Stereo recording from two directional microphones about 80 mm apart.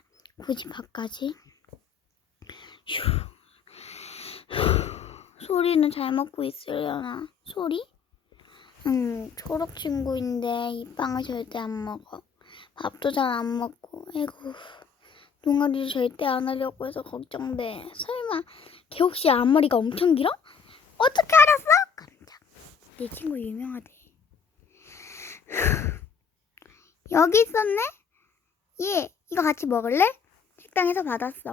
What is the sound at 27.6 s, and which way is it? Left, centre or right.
A child's voice, left.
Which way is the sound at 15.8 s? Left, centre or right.
Left.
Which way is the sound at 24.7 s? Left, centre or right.
Left.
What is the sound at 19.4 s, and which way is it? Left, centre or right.
A woman's voice, left.